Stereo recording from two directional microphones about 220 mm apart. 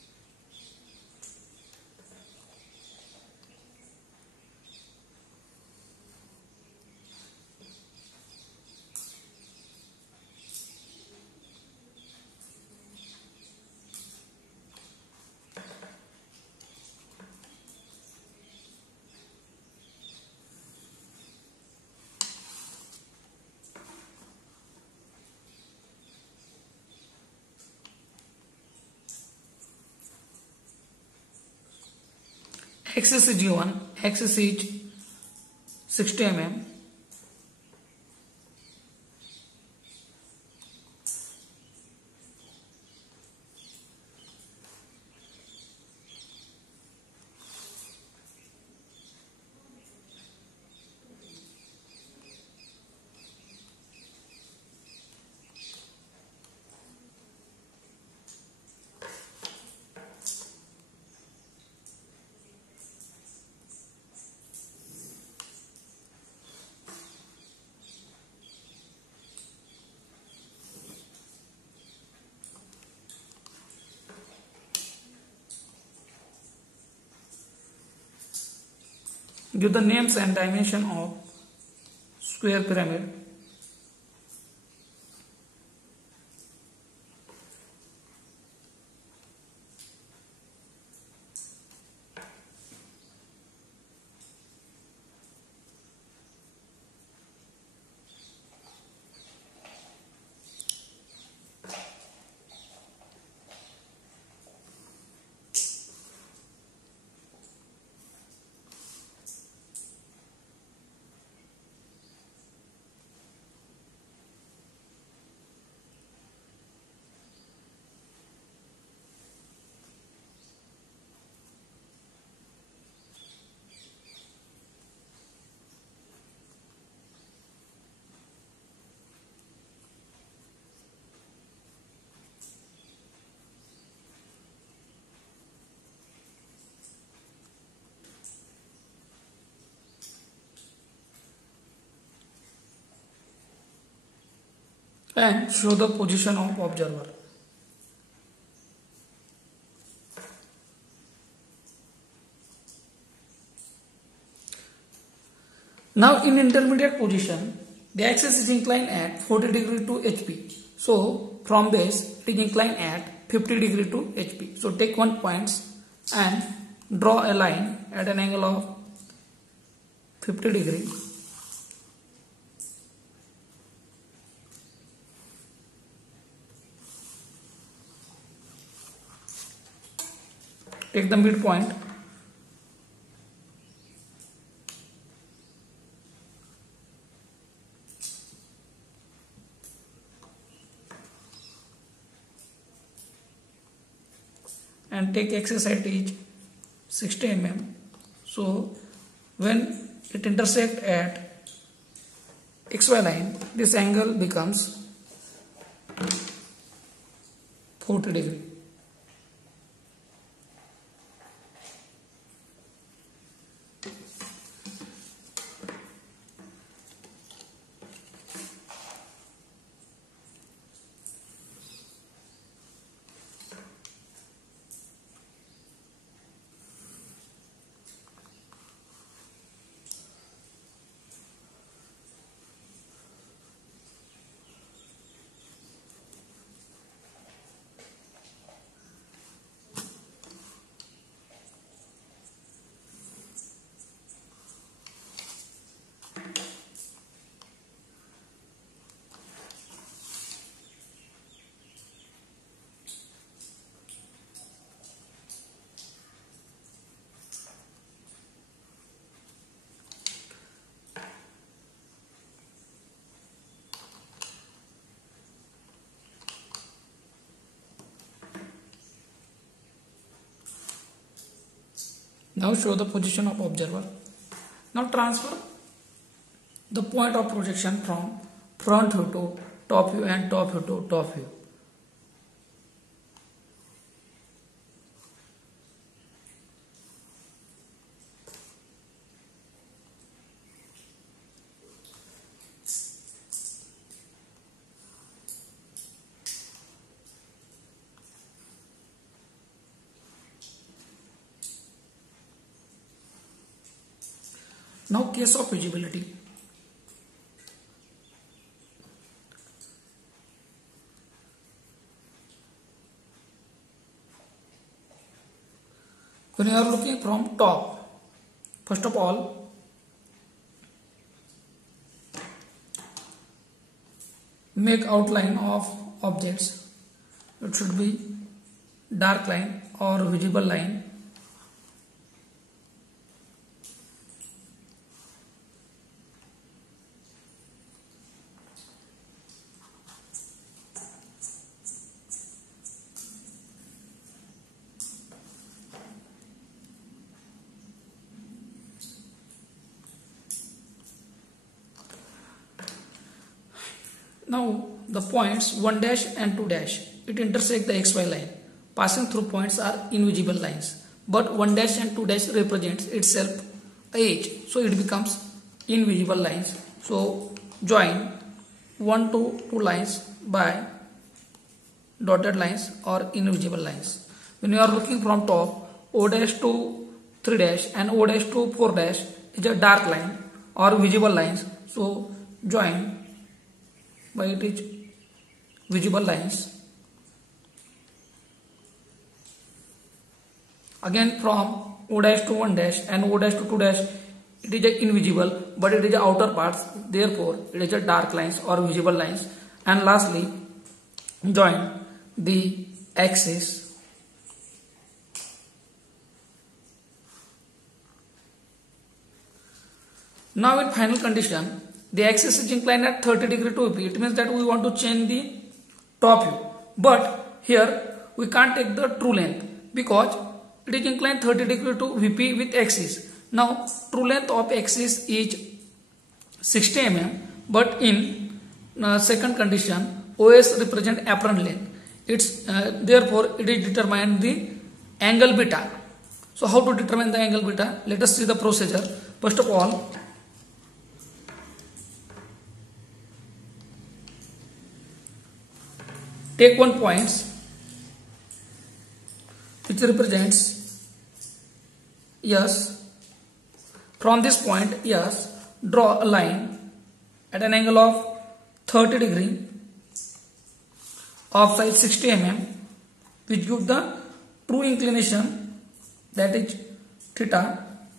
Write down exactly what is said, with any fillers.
Axis is given, axis is sixty millimeters. Give the names and dimension of square pyramid. And show the position of observer. Now in intermediate position, the axis is inclined at forty degree to H P. So from base it is inclined at fifty degree to H P. So take one point and draw a line at an angle of fifty degree. Take the midpoint. And take axis at each sixty millimeters. So when it intersects at X Y line, this angle becomes forty degree. Now show the position of observer. Now transfer the point of projection from front view to top view and top view to top view. Now case of visibility. When you are looking from top, first of all, make outline of objects. It should be dark line or visible line. Now the points one dash and two dash, it intersect the xy line. Passing through points are invisible lines, but one dash and two dash represents itself a edge, so it becomes invisible lines. So join one to two lines by dotted lines or invisible lines. When you are looking from top, O dash to three dash and O dash to four dash is a dark line or visible lines. So join by it is visible lines. Again from O dash to one dash and O dash to two dash, it is a invisible, but it is a outer parts, therefore it is a dark lines or visible lines. And lastly, join the axis now in final condition. The axis is inclined at thirty degree to V P. It means that we want to change the top view. But here we can't take the true length because it is inclined thirty degree to V P with axis. Now true length of axis is sixty millimeters. But in uh, second condition, O S represent apparent length. It's uh, therefore it is determined the angle beta. So how to determine the angle beta? Let us see the procedure. First of all, take one point which represents S. From this point S, draw a line at an angle of thirty degree of size sixty millimeters, which gives the true inclination, that is theta.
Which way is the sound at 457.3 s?
5° right (ahead or behind).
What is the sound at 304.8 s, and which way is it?
A man's voice, 15° right (ahead or behind).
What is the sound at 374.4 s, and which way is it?
A man's voice, 5° right (ahead or behind).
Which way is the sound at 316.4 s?
20° right (ahead or behind).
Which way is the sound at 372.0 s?
Centre (ahead or behind).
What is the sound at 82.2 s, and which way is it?
Speech, 10° right (ahead or behind).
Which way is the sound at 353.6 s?
5° left (ahead or behind).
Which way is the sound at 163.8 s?
10° right (ahead or behind).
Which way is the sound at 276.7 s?
20° right (ahead or behind).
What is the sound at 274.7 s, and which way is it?
A woman's voice, 5° left (ahead or behind).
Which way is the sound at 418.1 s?
5° right (ahead or behind).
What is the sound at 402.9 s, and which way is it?
A man's voice, 10° right (ahead or behind).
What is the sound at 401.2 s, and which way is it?
A man's voice, 10° right (ahead or behind).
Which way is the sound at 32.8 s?
5° right (ahead or behind).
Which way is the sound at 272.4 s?
20° right (ahead or behind).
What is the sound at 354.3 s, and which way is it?
A woman's voice, 5° left (ahead or behind).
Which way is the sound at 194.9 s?
Centre (ahead or behind).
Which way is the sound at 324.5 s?
15° right (ahead or behind).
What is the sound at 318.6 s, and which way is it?
Speech, 10° right (ahead or behind).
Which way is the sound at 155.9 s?
15° right (ahead or behind).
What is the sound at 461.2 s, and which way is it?
A woman's voice, 10° right (ahead or behind).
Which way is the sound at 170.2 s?
10° right (ahead or behind).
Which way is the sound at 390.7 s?
5° right (ahead or behind).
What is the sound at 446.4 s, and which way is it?
A man's voice, centre (ahead or behind).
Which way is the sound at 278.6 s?
15° right (ahead or behind).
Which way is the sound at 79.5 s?
10° right (ahead or behind).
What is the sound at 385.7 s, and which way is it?
A man's voice, 10° right (ahead or behind).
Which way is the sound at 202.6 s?
10° right (ahead or behind).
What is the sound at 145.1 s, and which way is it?
A woman's voice, 20° right (ahead or behind).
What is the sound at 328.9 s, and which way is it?
Speech, 10° right (ahead or behind).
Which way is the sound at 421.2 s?
5° right (ahead or behind).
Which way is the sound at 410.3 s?
Centre (ahead or behind).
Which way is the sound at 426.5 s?
Centre (ahead or behind).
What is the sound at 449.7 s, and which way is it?
A woman's voice, 10° right (ahead or behind).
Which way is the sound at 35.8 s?
10° right (ahead or behind).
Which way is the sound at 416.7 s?
5° right (ahead or behind).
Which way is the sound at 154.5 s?
25° right (ahead or behind).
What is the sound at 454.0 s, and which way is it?
A woman's voice, 5° right (ahead or behind).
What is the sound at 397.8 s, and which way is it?
A man's voice, 10° right (ahead or behind).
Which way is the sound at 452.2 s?
10° right (ahead or behind).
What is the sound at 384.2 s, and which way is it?
A man's voice, 10° right (ahead or behind).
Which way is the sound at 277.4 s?
Centre (ahead or behind).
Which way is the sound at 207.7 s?
20° right (ahead or behind).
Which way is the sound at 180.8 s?
10° right (ahead or behind).